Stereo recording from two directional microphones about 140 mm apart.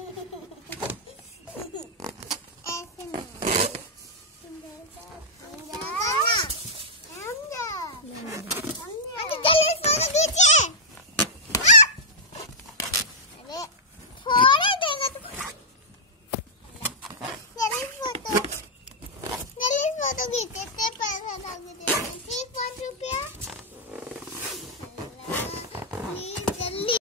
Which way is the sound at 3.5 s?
45° right (ahead or behind).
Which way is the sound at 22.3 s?
55° left (ahead or behind).